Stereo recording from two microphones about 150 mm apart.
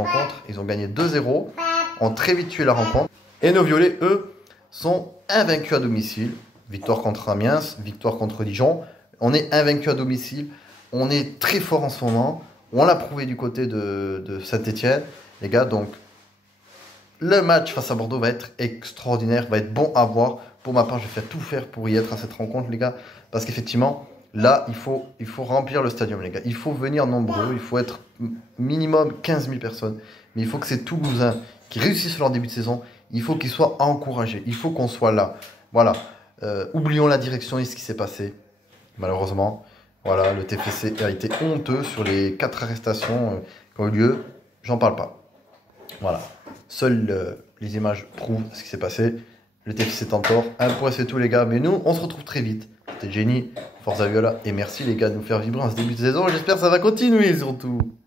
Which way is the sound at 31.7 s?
Centre (ahead or behind).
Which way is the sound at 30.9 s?
25° left (ahead or behind).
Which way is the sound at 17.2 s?
Centre (ahead or behind).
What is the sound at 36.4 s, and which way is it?
Speech, 5° right (ahead or behind).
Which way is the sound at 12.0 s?
25° left (ahead or behind).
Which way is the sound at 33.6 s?
25° left (ahead or behind).